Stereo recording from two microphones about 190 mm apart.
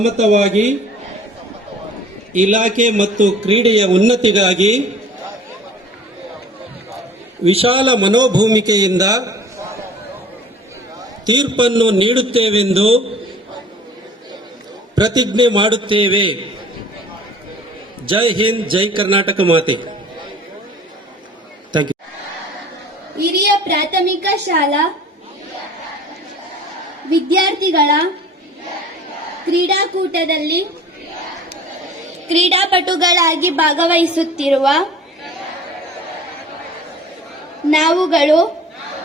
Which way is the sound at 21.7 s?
25° right (ahead or behind).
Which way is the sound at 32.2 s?
35° right (ahead or behind).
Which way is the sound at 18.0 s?
25° right (ahead or behind).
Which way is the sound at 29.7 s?
55° right (ahead or behind).